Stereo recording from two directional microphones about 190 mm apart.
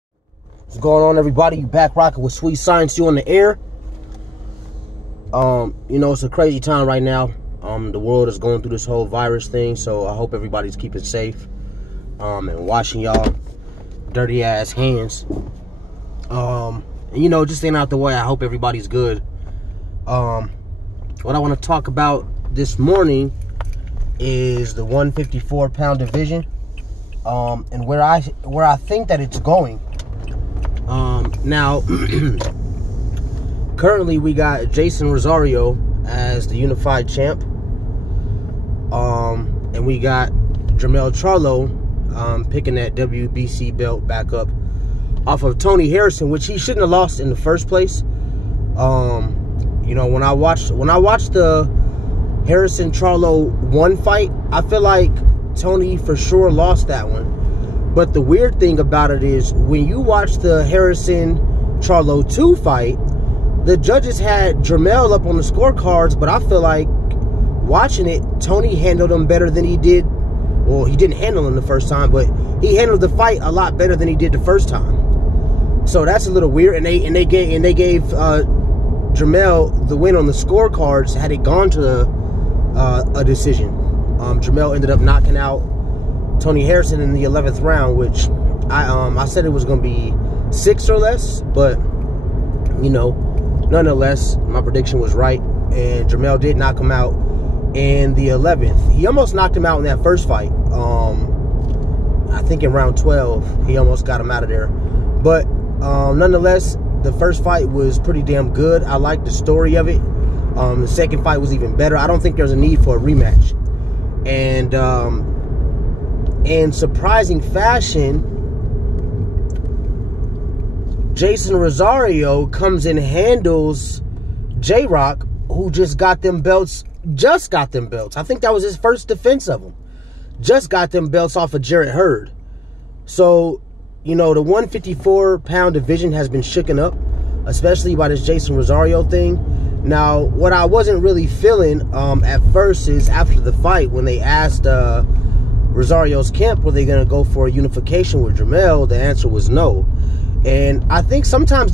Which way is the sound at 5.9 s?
10° right (ahead or behind).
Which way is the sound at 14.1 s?
10° right (ahead or behind).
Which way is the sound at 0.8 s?
15° right (ahead or behind).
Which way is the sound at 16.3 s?
10° right (ahead or behind).